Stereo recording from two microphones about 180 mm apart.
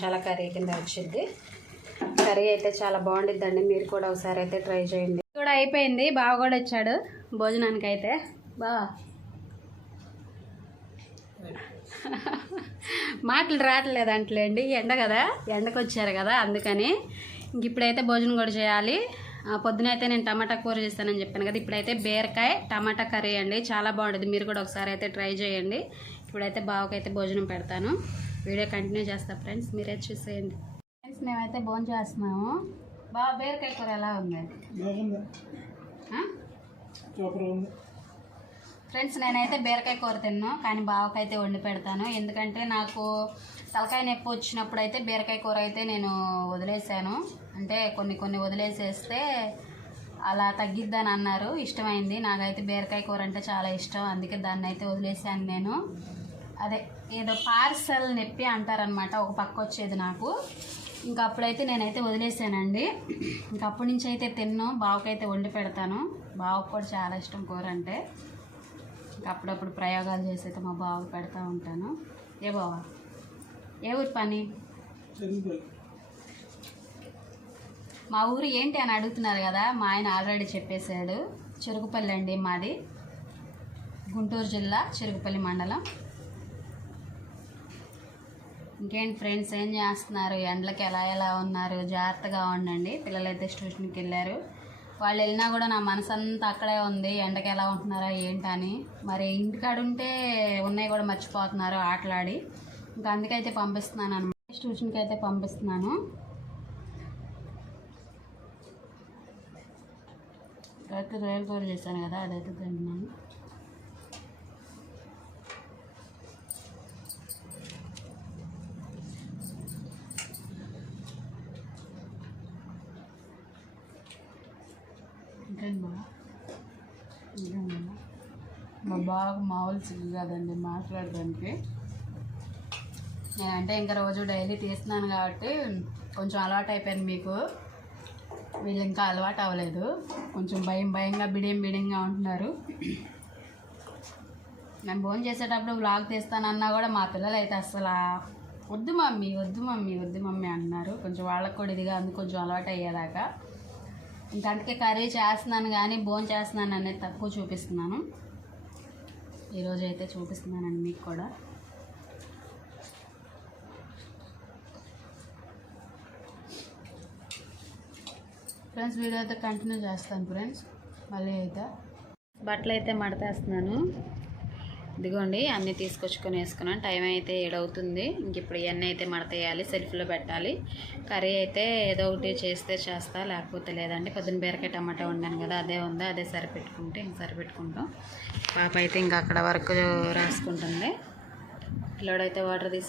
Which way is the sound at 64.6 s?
20° left (ahead or behind).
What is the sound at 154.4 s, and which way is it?
A woman's voice, 20° left (ahead or behind).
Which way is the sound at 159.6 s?
20° left (ahead or behind).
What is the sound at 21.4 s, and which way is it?
A woman's voice, centre (ahead or behind).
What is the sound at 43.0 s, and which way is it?
A woman's voice, 20° left (ahead or behind).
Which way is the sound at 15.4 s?
15° left (ahead or behind).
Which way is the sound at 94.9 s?
20° left (ahead or behind).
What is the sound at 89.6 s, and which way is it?
A woman's voice, 20° left (ahead or behind).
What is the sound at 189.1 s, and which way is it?
Speech, 15° left (ahead or behind).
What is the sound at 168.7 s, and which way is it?
A woman's voice, 15° left (ahead or behind).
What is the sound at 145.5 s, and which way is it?
A woman's voice, 20° left (ahead or behind).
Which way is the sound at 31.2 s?
15° left (ahead or behind).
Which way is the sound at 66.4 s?
20° left (ahead or behind).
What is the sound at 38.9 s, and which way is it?
A woman's voice, 15° left (ahead or behind).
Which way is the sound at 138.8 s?
20° left (ahead or behind).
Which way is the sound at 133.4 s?
25° left (ahead or behind).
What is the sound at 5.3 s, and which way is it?
A woman's voice, centre (ahead or behind).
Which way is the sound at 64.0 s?
20° left (ahead or behind).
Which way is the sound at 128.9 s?
25° left (ahead or behind).